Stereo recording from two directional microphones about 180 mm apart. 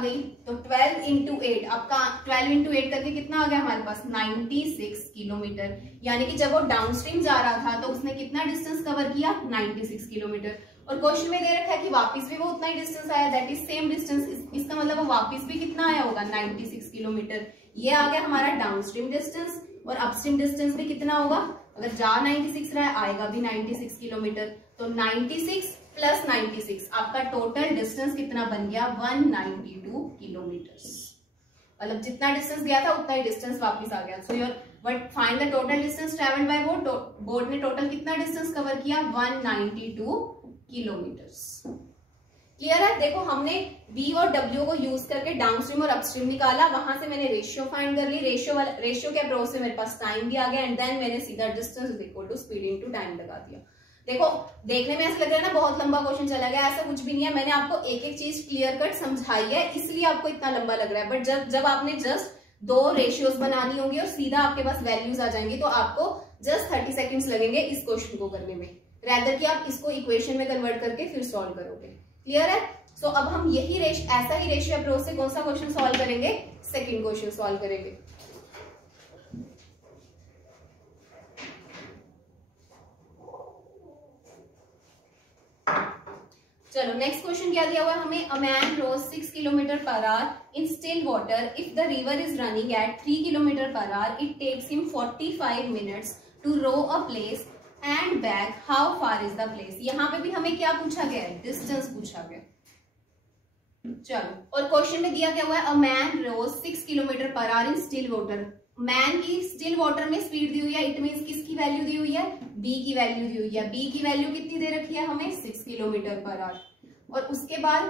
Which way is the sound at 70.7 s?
15° left (ahead or behind).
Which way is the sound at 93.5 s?
Centre (ahead or behind).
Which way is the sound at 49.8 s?
15° left (ahead or behind).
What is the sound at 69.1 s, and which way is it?
A woman's voice, 15° left (ahead or behind).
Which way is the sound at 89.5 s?
Centre (ahead or behind).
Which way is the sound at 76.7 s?
15° left (ahead or behind).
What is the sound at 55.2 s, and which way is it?
A woman's voice, 15° left (ahead or behind).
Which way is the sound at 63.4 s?
15° left (ahead or behind).